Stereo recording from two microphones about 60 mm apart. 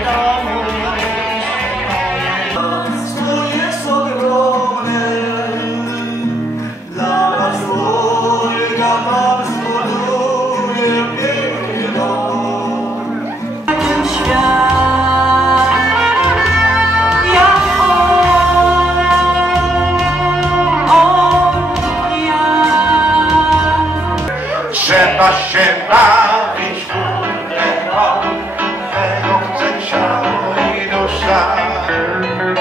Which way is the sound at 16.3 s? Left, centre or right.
Centre.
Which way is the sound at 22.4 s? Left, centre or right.
Centre.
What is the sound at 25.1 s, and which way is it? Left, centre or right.
Music, right.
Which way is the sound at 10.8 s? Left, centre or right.
Left.